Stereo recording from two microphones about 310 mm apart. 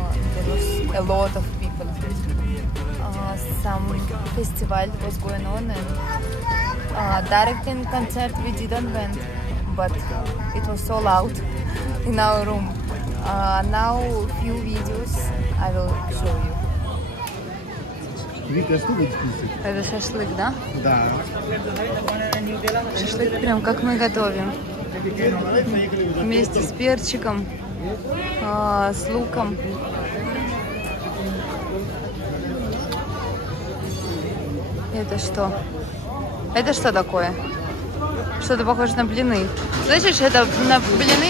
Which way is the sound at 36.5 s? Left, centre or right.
Centre.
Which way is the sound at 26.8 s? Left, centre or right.
Centre.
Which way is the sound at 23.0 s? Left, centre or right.
Centre.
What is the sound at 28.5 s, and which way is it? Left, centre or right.
Speech, centre.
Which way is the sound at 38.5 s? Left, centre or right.
Centre.